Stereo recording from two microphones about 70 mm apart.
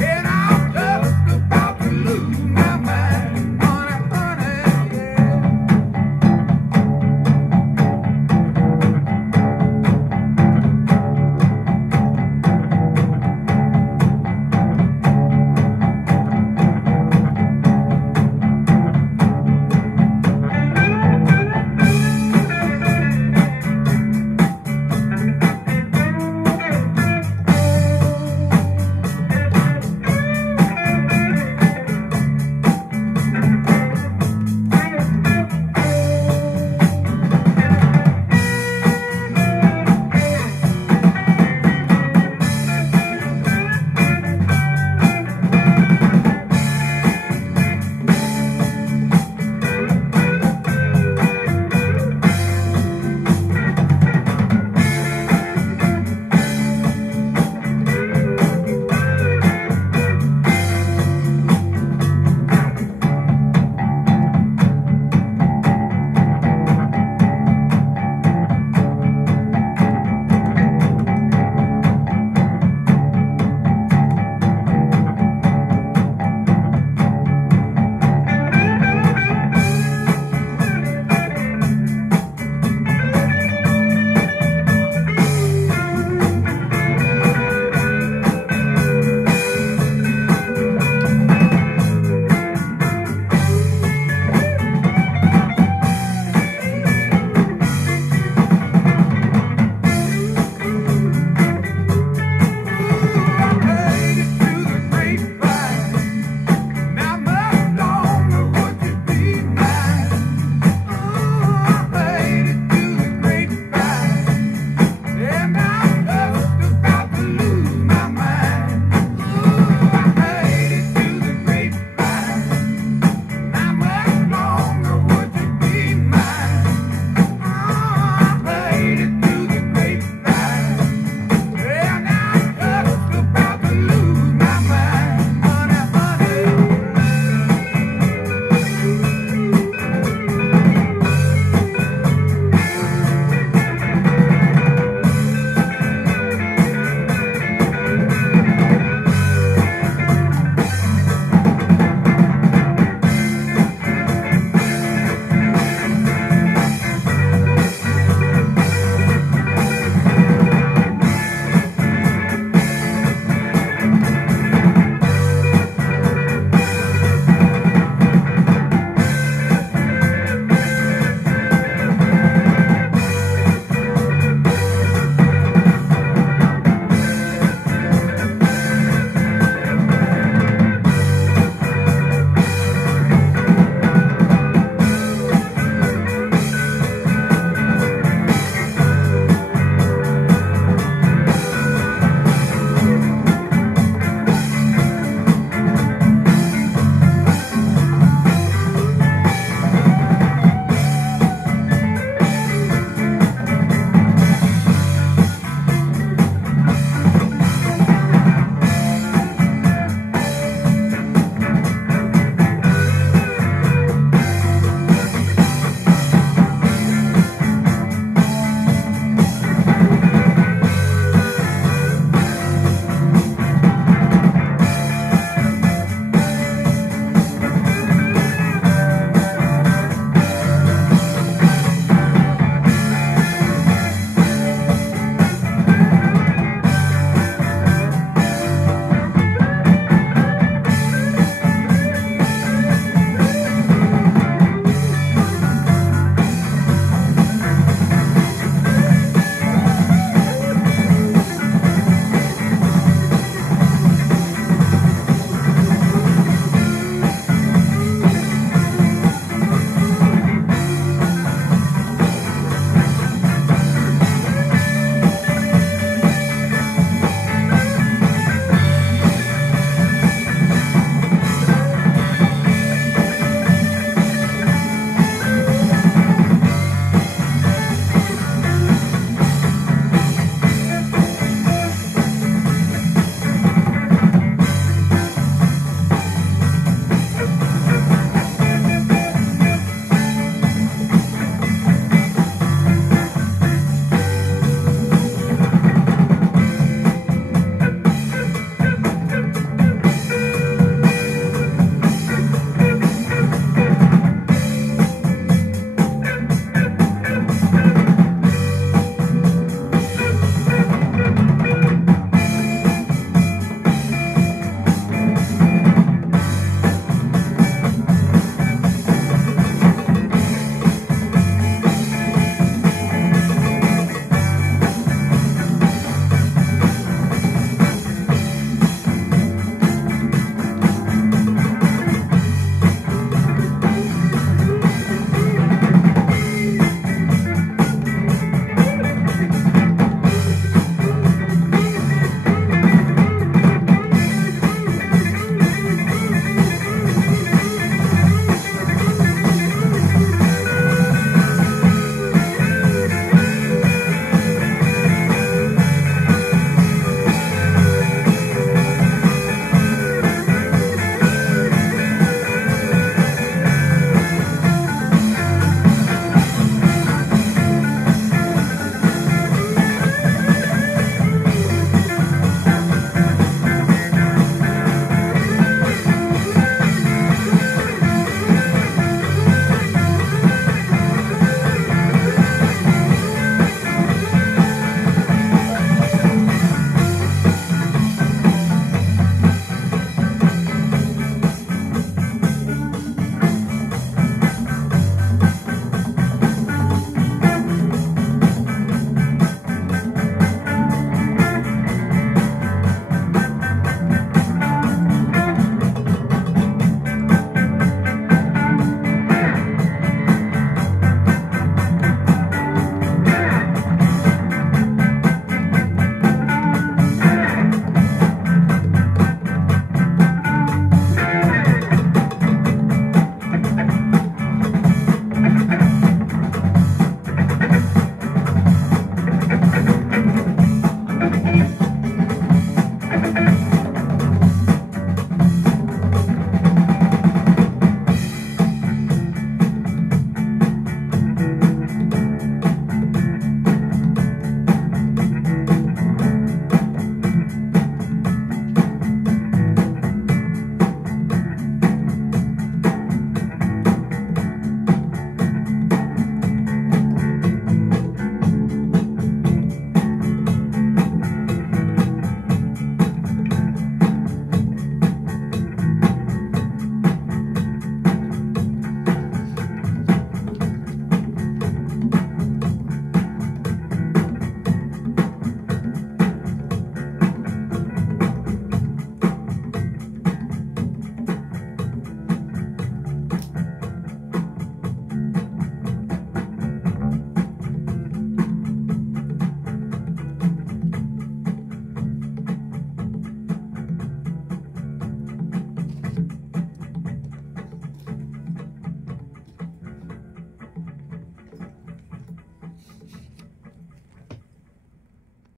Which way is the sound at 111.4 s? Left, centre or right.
Left.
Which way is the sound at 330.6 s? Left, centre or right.
Left.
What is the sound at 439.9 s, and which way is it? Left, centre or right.
Music, left.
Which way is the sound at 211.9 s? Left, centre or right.
Left.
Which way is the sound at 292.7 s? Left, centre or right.
Left.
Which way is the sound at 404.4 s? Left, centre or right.
Left.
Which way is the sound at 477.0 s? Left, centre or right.
Left.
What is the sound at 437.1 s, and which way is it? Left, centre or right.
Music, left.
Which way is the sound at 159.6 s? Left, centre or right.
Left.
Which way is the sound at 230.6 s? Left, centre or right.
Left.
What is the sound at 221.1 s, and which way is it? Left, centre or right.
Music, left.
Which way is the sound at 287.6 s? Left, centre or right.
Left.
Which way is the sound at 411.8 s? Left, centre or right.
Left.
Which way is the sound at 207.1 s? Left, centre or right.
Left.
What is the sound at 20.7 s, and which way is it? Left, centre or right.
Music, left.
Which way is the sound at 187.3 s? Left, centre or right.
Left.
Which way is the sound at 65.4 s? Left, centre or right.
Left.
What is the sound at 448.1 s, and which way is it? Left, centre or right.
Music, left.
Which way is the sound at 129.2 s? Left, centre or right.
Left.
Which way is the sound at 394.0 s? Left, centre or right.
Left.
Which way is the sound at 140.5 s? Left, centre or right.
Left.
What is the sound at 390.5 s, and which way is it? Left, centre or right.
Music, left.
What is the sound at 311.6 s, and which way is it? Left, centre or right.
Music, left.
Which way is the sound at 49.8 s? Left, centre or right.
Left.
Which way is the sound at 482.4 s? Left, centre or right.
Left.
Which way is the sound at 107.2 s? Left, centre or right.
Left.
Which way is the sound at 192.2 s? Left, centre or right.
Left.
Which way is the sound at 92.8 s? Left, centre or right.
Left.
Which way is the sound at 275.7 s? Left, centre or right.
Left.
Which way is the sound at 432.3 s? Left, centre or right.
Left.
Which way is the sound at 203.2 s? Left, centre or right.
Left.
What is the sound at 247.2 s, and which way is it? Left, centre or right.
Music, left.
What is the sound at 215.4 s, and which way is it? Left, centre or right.
Music, left.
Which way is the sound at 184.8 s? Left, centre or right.
Left.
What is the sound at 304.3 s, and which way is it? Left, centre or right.
Music, left.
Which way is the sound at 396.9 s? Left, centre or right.
Left.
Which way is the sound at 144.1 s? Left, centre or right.
Left.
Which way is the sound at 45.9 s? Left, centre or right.
Left.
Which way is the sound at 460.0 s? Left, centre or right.
Left.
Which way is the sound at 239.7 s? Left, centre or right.
Left.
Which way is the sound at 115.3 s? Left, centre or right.
Left.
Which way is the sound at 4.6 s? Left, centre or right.
Left.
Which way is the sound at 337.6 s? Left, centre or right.
Left.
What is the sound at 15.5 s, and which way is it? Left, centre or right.
Music, left.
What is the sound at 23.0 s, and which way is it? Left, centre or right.
Music, left.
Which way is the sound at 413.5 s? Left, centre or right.
Left.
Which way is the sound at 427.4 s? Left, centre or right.
Left.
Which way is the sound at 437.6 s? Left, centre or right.
Left.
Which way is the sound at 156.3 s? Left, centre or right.
Left.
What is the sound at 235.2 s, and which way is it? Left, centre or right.
Music, left.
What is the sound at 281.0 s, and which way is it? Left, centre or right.
Music, left.